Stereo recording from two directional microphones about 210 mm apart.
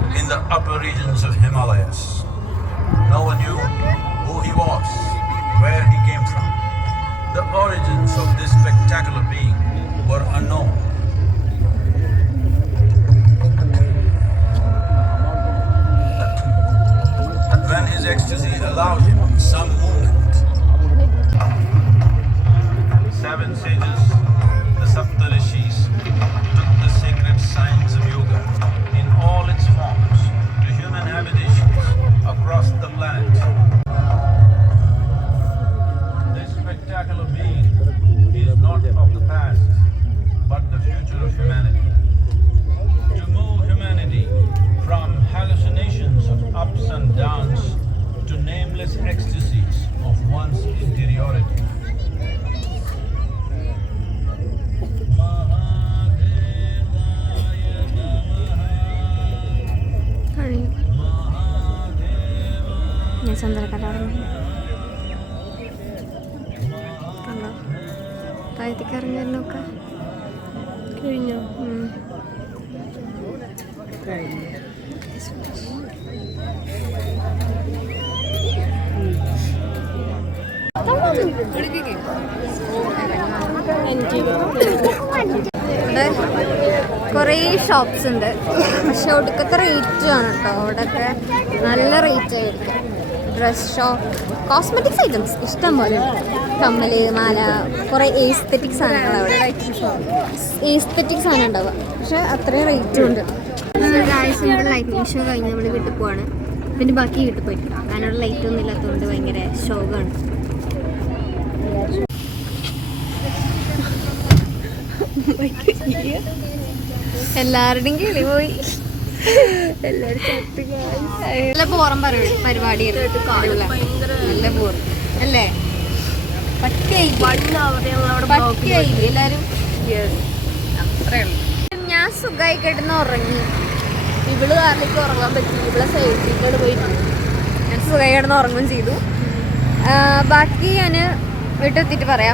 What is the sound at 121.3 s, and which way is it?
Speech, centre (ahead or behind).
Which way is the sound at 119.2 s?
45° right (ahead or behind).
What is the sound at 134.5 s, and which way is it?
Speech, 20° right (ahead or behind).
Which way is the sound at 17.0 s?
10° right (ahead or behind).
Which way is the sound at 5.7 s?
5° left (ahead or behind).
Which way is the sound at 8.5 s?
5° left (ahead or behind).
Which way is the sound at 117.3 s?
Centre (ahead or behind).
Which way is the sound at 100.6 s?
20° left (ahead or behind).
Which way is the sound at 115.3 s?
35° right (ahead or behind).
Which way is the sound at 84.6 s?
45° left (ahead or behind).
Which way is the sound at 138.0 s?
5° right (ahead or behind).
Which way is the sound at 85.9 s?
Centre (ahead or behind).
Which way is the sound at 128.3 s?
5° left (ahead or behind).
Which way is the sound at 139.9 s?
5° right (ahead or behind).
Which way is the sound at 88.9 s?
15° left (ahead or behind).